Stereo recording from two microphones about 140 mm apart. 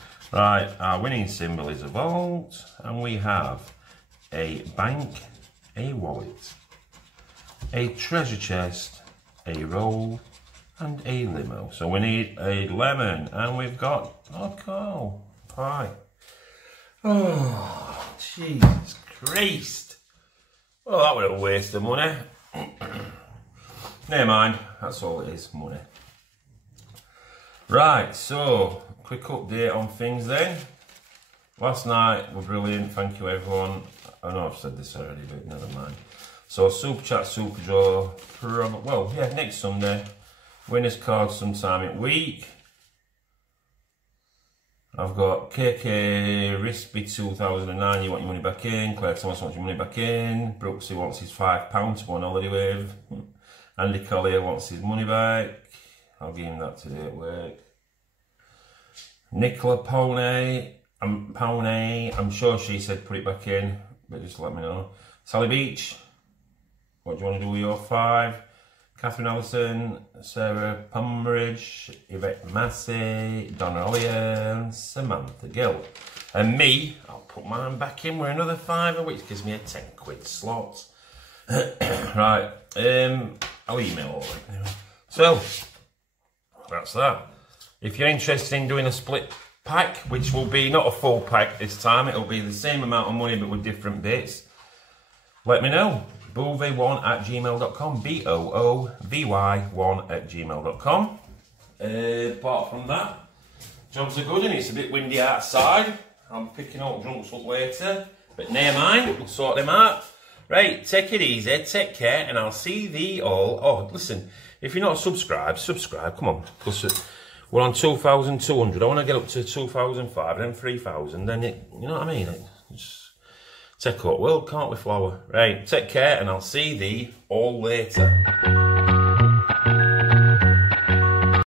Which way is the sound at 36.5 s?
30° right (ahead or behind).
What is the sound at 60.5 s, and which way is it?
Speech, 30° right (ahead or behind).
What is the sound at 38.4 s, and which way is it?
Speech, 20° right (ahead or behind).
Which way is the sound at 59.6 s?
25° right (ahead or behind).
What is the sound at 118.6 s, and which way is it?
Speech, 40° right (ahead or behind).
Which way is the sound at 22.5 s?
10° right (ahead or behind).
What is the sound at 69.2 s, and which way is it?
Speech, 30° right (ahead or behind).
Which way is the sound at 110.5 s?
10° left (ahead or behind).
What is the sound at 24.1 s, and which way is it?
Speech, 15° right (ahead or behind).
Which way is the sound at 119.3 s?
5° right (ahead or behind).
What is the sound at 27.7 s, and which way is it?
Speech, 20° right (ahead or behind).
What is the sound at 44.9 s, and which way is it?
Speech, 25° right (ahead or behind).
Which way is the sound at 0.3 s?
5° left (ahead or behind).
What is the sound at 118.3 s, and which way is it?
Speech, 25° right (ahead or behind).